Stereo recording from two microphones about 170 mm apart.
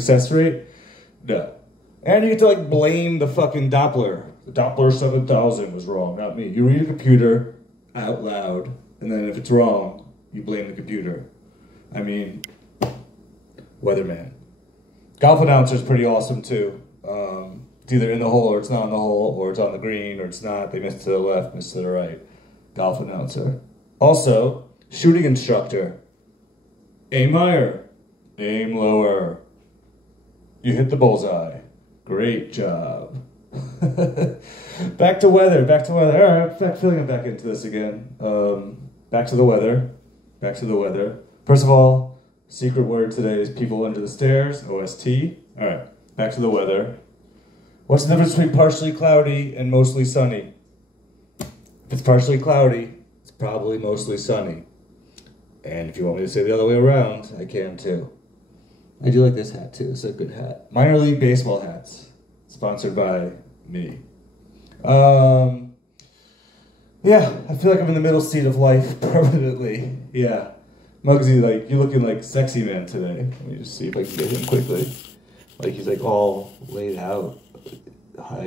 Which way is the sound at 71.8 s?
60° left (ahead or behind).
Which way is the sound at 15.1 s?
60° left (ahead or behind).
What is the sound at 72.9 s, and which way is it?
Speech, 50° left (ahead or behind).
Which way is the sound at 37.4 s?
60° left (ahead or behind).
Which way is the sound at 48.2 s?
60° left (ahead or behind).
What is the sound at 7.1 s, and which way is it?
Speech, 40° left (ahead or behind).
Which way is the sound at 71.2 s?
35° left (ahead or behind).